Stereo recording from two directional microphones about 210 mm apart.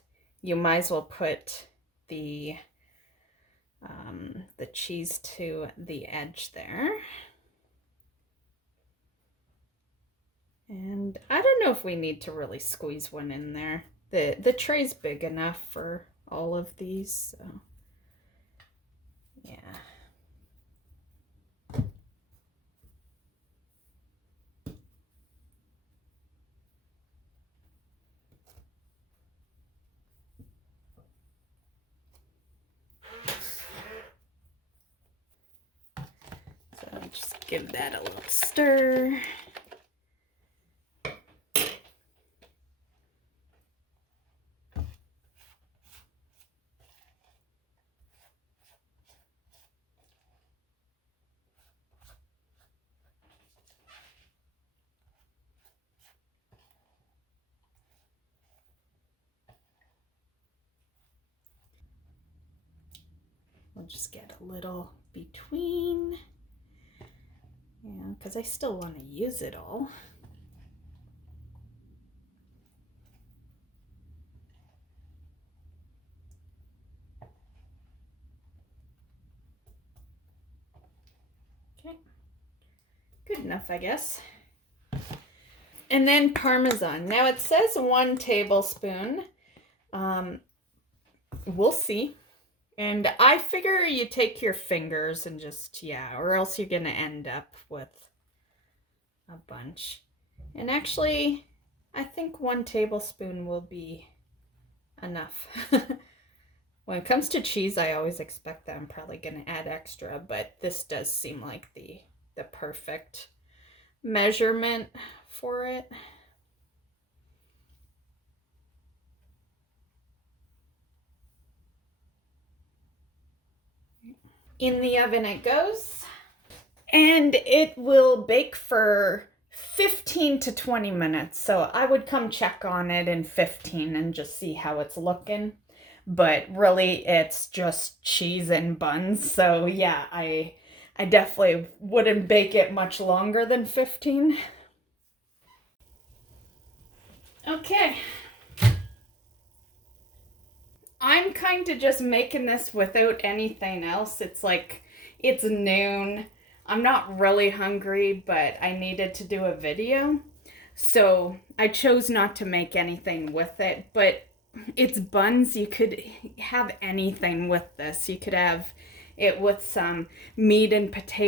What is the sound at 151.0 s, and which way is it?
A woman's voice, 45° left (ahead or behind).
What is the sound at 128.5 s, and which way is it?
A woman's voice, 15° left (ahead or behind).